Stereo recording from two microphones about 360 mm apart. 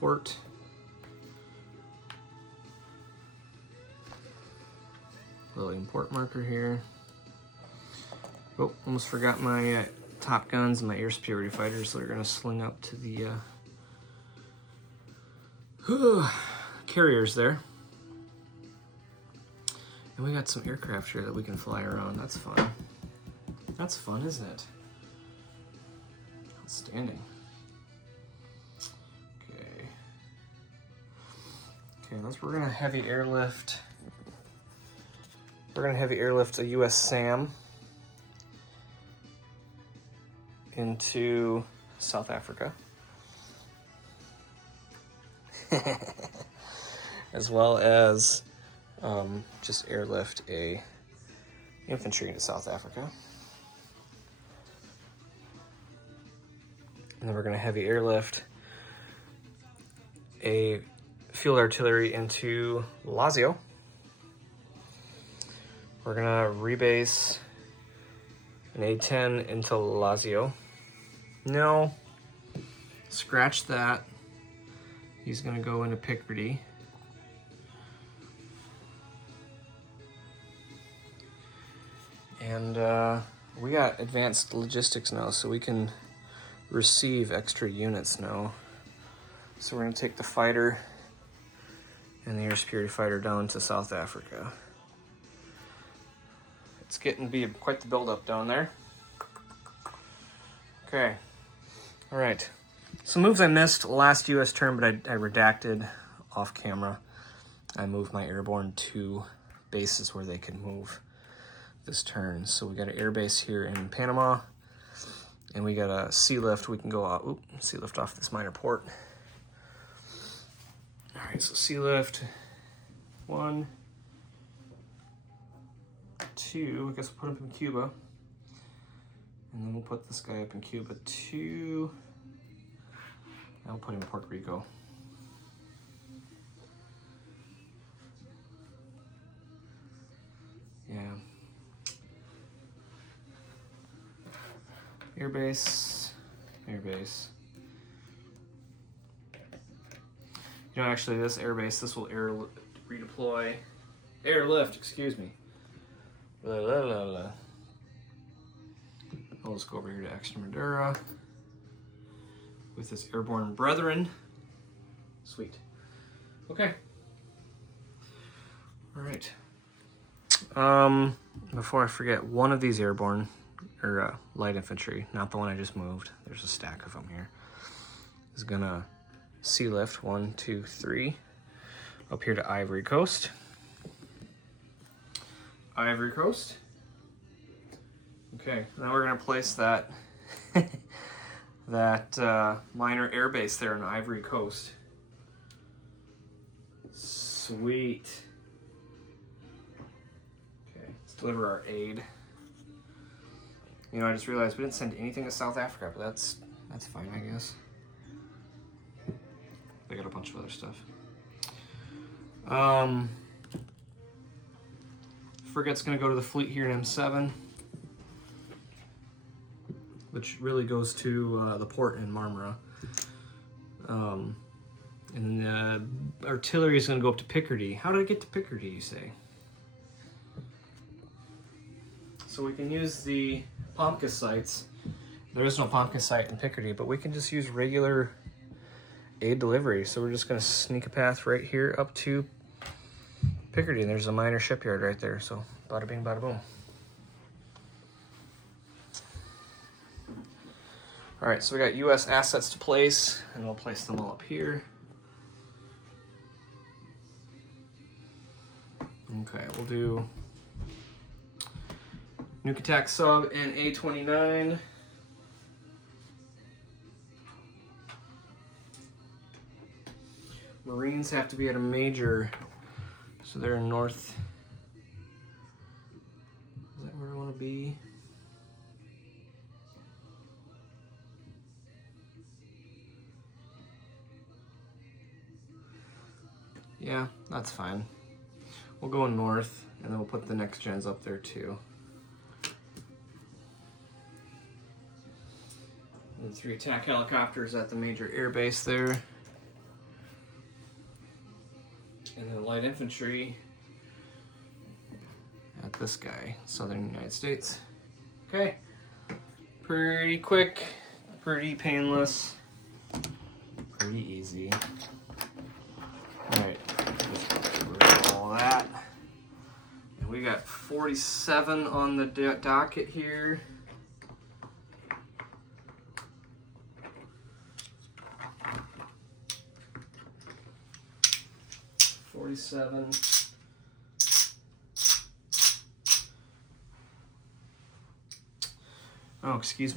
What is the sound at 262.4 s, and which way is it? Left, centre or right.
Speech, centre.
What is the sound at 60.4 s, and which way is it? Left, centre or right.
Speech, centre.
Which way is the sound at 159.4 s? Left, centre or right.
Centre.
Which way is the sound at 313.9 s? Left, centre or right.
Centre.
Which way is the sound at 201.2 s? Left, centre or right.
Centre.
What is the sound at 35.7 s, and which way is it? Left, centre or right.
Speech, centre.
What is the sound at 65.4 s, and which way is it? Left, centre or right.
Music, centre.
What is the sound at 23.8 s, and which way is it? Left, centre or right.
Speech, centre.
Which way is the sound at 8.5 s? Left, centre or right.
Centre.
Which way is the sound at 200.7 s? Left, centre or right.
Centre.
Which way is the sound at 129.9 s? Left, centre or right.
Centre.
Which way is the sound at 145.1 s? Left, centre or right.
Centre.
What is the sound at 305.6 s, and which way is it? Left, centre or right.
Speech, centre.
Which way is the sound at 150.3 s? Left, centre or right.
Centre.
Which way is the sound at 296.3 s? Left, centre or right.
Centre.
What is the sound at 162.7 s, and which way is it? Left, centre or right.
Speech, centre.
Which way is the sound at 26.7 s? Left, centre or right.
Centre.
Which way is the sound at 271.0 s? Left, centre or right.
Centre.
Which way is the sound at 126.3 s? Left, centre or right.
Centre.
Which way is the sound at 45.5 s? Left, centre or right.
Centre.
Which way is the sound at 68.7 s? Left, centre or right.
Centre.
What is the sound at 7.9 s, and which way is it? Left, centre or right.
Music, centre.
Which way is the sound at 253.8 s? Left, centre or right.
Centre.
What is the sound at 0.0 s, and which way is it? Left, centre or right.
Speech, centre.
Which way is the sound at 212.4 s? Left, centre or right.
Centre.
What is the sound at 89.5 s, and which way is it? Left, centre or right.
Speech, centre.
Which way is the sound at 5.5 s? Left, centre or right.
Centre.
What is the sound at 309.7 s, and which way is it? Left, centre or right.
Speech, centre.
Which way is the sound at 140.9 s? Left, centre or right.
Centre.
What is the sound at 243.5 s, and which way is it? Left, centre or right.
Speech, centre.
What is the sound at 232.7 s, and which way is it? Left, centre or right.
Speech, centre.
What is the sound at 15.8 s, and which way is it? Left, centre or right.
Speech, centre.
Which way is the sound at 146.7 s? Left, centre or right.
Centre.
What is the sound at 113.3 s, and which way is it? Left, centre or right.
Speech, centre.